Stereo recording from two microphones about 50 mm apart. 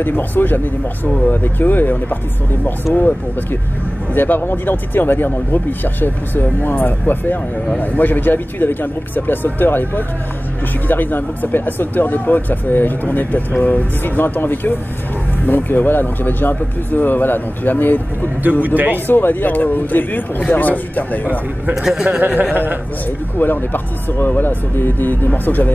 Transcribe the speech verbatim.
Des morceaux, j'ai amené des morceaux avec eux et on est parti sur des morceaux pour, parce qu'ils n'avaient pas vraiment d'identité, on va dire, dans le groupe. Ils cherchaient plus ou moins quoi faire. Et voilà. Et moi j'avais déjà l'habitude avec un groupe qui s'appelait Assaulter à l'époque. Je suis guitariste d'un groupe qui s'appelle Assaulter d'époque. Ça fait, j'ai tourné peut-être dix-huit vingt ans avec eux. Donc euh, voilà, donc j'avais déjà un peu plus de, euh, voilà, donc j'ai amené beaucoup de, de, de morceaux, on va dire, au début pour faire. Euh, voilà. et, euh, et du coup voilà, on est parti sur, euh, voilà, sur des, des, des morceaux que j'avais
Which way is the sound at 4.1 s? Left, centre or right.
Left.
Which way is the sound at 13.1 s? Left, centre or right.
Left.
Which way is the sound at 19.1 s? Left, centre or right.
Left.